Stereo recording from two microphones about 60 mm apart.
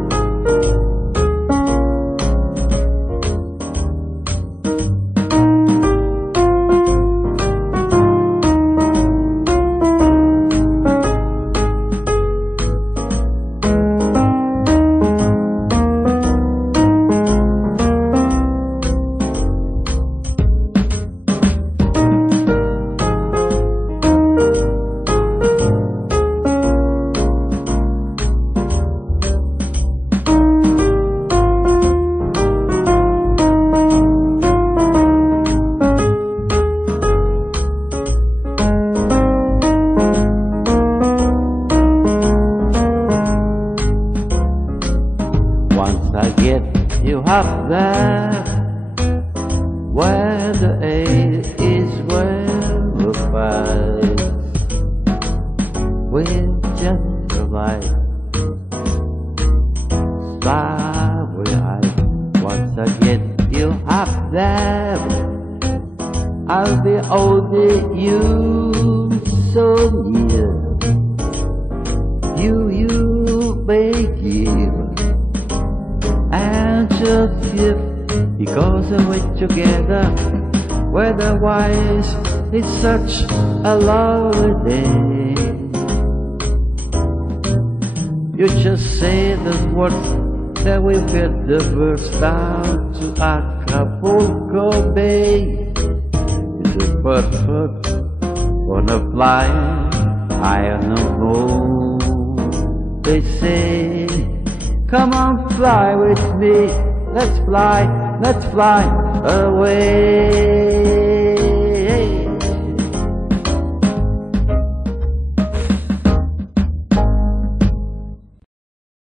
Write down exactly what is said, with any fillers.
Once I get you up there, where the air is rarefied with gentle light, starry eyes. Once I get you up there, I'll be holding you so near. You, you may give and just give, because we're together, weather-wise, it's such a lovely day. You just say the words, then we'll get the birds down to Acapulco Bay. It's a perfect, wanna fly high on the moon. They say, come on, fly with me, let's fly, let's fly away.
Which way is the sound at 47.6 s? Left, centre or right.
Right.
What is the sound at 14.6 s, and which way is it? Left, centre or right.
Music, right.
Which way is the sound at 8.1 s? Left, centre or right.
Centre.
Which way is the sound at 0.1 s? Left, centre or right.
Right.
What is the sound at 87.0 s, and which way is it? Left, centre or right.
Music, right.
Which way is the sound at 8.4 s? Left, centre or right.
Right.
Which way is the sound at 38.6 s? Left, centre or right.
Right.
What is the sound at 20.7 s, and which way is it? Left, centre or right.
Music, right.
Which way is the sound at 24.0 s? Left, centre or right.
Right.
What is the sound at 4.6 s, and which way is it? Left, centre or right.
Music, right.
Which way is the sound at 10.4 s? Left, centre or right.
Right.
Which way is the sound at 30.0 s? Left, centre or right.
Right.